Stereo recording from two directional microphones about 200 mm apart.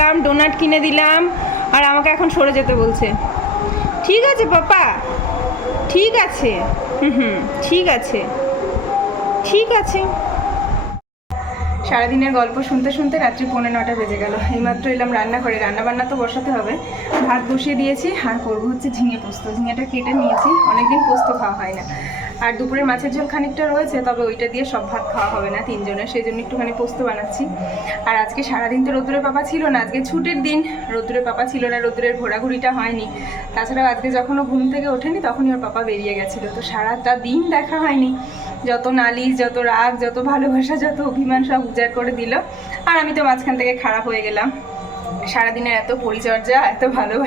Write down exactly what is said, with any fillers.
Donut কিনে দিলাম আর আমাকে এখন সরে যেতে বলছে। ঠিক আছে পাপা, ঠিক আছে, হুম হুম ঠিক আছে ঠিক আছে। সারাদিনের গল্প শুনতে শুনতে রাত্রি পৌনে নটা বেজে গেল। এইমাত্র এলাম রান্না করে, রান্না বান্না তো বসাতে হবে। ভাত বসিয়ে দিয়েছি আর করবো হচ্ছে ঝিঙে পোস্ত। ঝিঙেটা কেটে নিয়েছি, অনেকদিন পোস্ত খাওয়া হয় না। আর দুপুরের মাছের ঝোল খানিকটা রয়েছে, তবে ওইটা দিয়ে সব ভাত খাওয়া হবে না তিনজনের, সেই জন্য একটুখানি পোস্ত বানাচ্ছি। আর আজকে সারাদিন তো রোদ্দুরের পাপা ছিল না, আজকে ছুটির দিন, রোদ্দুরের পাপা ছিল না, রোদ্দুরের ঘোরাঘুরিটা হয়নি। তাছাড়াও আজকে যখন ও ঘুম থেকে ওঠেনি তখনই ওর পাপা বেরিয়ে গেছিলো, তো সারাটা দিন দেখা হয়নি। যত নালিশ, যত রাগ, যত ভালোবাসা, যত অভিমান সব উজাড় করে দিল। আর আমি তো মাঝখান থেকে খারাপ হয়ে গেলাম। সারাদিনের এত পরিচর্যা, এত ভালোবাসা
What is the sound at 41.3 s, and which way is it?
A woman's voice, centre (ahead or behind).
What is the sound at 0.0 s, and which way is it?
Speech, 40° left (ahead or behind).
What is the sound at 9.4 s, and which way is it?
Speech, 40° left (ahead or behind).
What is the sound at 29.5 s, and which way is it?
A woman's voice, centre (ahead or behind).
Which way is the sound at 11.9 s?
Centre (ahead or behind).